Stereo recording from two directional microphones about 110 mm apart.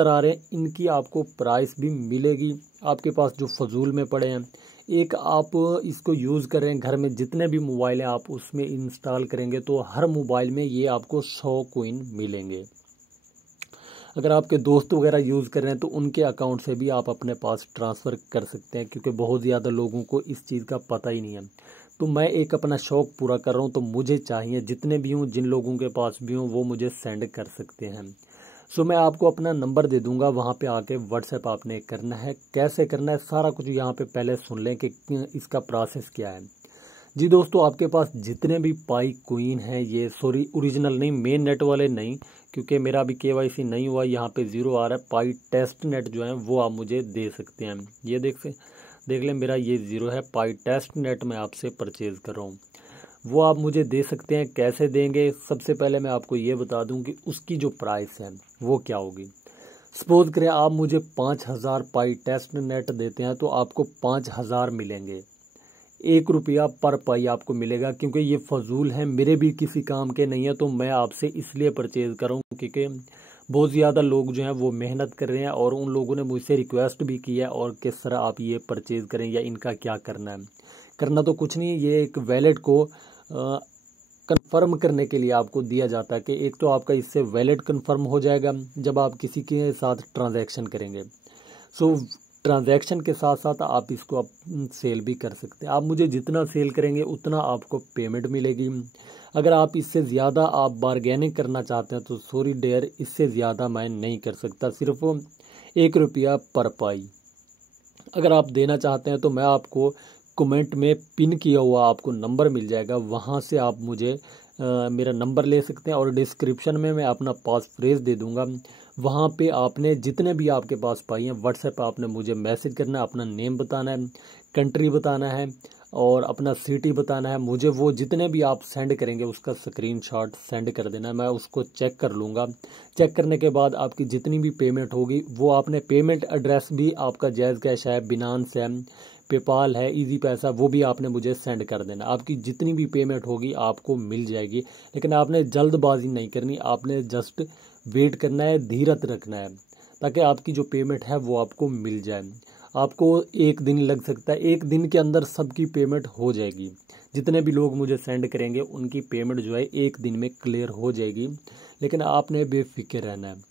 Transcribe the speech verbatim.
आ रहे हैं, इनकी आपको प्राइस भी मिलेगी। आपके पास जो फजूल में पड़े हैं, एक आप इसको यूज़ कर रहे हैं घर में, जितने भी मोबाइल हैं आप उसमें इंस्टॉल करेंगे तो हर मोबाइल में ये आपको सौ कोइन मिलेंगे। अगर आपके दोस्त वगैरह यूज़ कर रहे हैं तो उनके अकाउंट से भी आप अपने पास ट्रांसफ़र कर सकते हैं, क्योंकि बहुत ज़्यादा लोगों को इस चीज़ का पता ही नहीं है। तो मैं एक अपना शौक़ पूरा कर रहा हूँ, तो मुझे चाहिए, जितने भी हों, जिन लोगों के पास भी हों, वो मुझे सेंड कर सकते हैं। सो मैं आपको अपना नंबर दे दूंगा, वहाँ पे आके व्हाट्सएप आपने करना है। कैसे करना है सारा कुछ यहाँ पे पहले सुन लें कि इसका प्रोसेस क्या है। जी दोस्तों, आपके पास जितने भी पाई कोइन हैं, ये सॉरी ओरिजिनल नहीं, मेन नेट वाले नहीं, क्योंकि मेरा अभी के वाई सी नहीं हुआ, यहाँ पे ज़ीरो आ रहा है। पाई टेस्ट नेट जो है वो आप मुझे दे सकते हैं। ये देख से देख लें, मेरा ये ज़ीरो है। पाई टेस्ट नेट मैं आपसे परचेज़ कर रहा हूँ, वो आप मुझे दे सकते हैं। कैसे देंगे, सबसे पहले मैं आपको ये बता दूं कि उसकी जो प्राइस है वो क्या होगी। सपोज करें आप मुझे पाँच हज़ार पाई टेस्ट नेट देते हैं, तो आपको पाँच हज़ार मिलेंगे, एक रुपया पर पाई आपको मिलेगा। क्योंकि ये फजूल है, मेरे भी किसी काम के नहीं है, तो मैं आपसे इसलिए परचेज़ कर रहा हूँ क्योंकि बहुत ज़्यादा लोग जो हैं वो मेहनत कर रहे हैं, और उन लोगों ने मुझसे रिक्वेस्ट भी की है और किस तरह आप ये परचेज़ करें या इनका क्या करना है। करना तो कुछ नहीं, ये एक वैलेट को कंफर्म करने के लिए आपको दिया जाता है कि एक तो आपका इससे वैलेट कंफर्म हो जाएगा जब आप किसी के साथ ट्रांजैक्शन करेंगे। सो ट्रांजैक्शन के साथ साथ आप इसको आप सेल भी कर सकते हैं। आप मुझे जितना सेल करेंगे उतना आपको पेमेंट मिलेगी। अगर आप इससे ज़्यादा आप बारगेनिंग करना चाहते हैं तो सॉरी डेयर, इससे ज़्यादा मैं नहीं कर सकता, सिर्फ एक रुपया पर पाई। अगर आप देना चाहते हैं तो मैं आपको कमेंट में पिन किया हुआ आपको नंबर मिल जाएगा, वहाँ से आप मुझे आ, मेरा नंबर ले सकते हैं, और डिस्क्रिप्शन में मैं अपना पास फ्रेज दे दूँगा। वहाँ पे आपने जितने भी आपके पास पाई हैं, व्हाट्सएप पर आपने मुझे मैसेज करना है, अपना नेम बताना है, कंट्री बताना है और अपना सिटी बताना है। मुझे वो जितने भी आप सेंड करेंगे उसका स्क्रीनशॉट सेंड कर देना है, मैं उसको चेक कर लूँगा। चेक करने के बाद आपकी जितनी भी पेमेंट होगी, वो आपने पेमेंट एड्रेस भी आपका जायज़ कैश है, बिनांस है, पेपाल है, इजी पैसा, वो भी आपने मुझे सेंड कर देना। आपकी जितनी भी पेमेंट होगी आपको मिल जाएगी, लेकिन आपने जल्दबाजी नहीं करनी, आपने जस्ट वेट करना है, धीरज रखना है, ताकि आपकी जो पेमेंट है वो आपको मिल जाए। आपको एक दिन लग सकता है, एक दिन के अंदर सबकी पेमेंट हो जाएगी। जितने भी लोग मुझे सेंड करेंगे उनकी पेमेंट जो है एक दिन में क्लियर हो जाएगी, लेकिन आपने बेफिक्र रहना है।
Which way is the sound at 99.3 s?
45° right (ahead or behind).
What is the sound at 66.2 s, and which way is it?
Speech, 20° right (ahead or behind).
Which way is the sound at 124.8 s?
35° right (ahead or behind).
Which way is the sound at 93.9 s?
25° right (ahead or behind).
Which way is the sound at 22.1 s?
35° right (ahead or behind).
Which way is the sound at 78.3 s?
20° right (ahead or behind).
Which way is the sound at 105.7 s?
50° right (ahead or behind).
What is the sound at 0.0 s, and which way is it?
Speech, 40° right (ahead or behind).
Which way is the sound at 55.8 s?
35° right (ahead or behind).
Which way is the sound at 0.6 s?
25° right (ahead or behind).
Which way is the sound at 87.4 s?
40° right (ahead or behind).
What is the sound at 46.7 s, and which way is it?
Speech, 15° right (ahead or behind).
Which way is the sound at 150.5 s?
30° right (ahead or behind).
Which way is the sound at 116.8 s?
35° right (ahead or behind).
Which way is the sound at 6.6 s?
35° right (ahead or behind).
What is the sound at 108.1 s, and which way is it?
Speech, 55° right (ahead or behind).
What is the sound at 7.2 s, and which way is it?
Speech, 20° right (ahead or behind).